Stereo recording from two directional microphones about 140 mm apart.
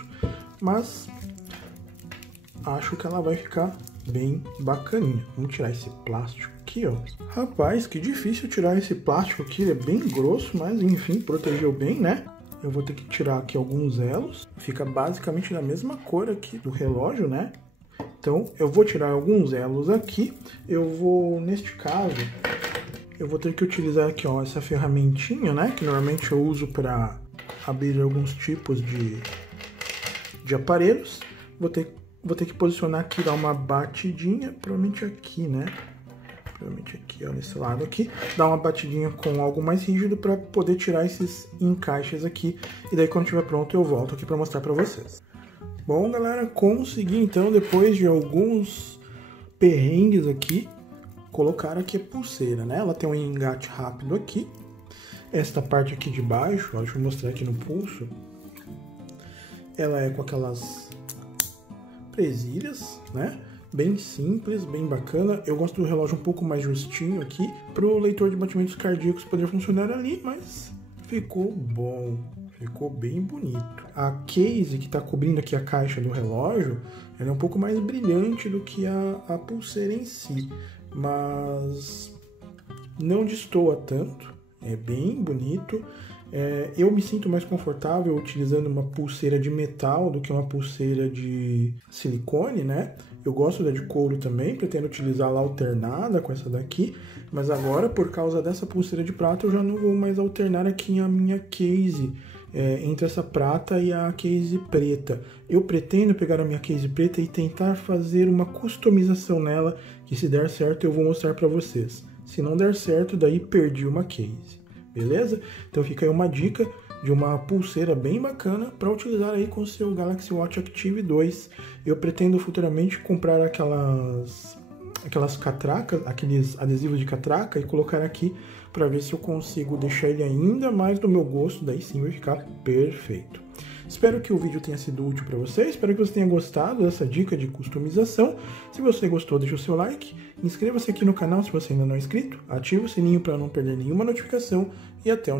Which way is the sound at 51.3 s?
30° right (ahead or behind).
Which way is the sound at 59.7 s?
45° right (ahead or behind).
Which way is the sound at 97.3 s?
20° right (ahead or behind).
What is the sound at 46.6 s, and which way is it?
Speech, 45° right (ahead or behind).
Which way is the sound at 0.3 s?
35° right (ahead or behind).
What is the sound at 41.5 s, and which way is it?
Speech, 25° right (ahead or behind).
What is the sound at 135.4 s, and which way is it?
Speech, 50° right (ahead or behind).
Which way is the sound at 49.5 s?
50° right (ahead or behind).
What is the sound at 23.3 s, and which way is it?
Speech, 45° right (ahead or behind).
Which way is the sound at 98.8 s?
45° right (ahead or behind).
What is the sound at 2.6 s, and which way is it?
Speech, 45° right (ahead or behind).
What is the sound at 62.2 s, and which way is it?
Speech, 25° right (ahead or behind).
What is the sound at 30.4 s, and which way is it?
Speech, 25° right (ahead or behind).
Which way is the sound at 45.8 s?
25° right (ahead or behind).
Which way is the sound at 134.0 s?
35° right (ahead or behind).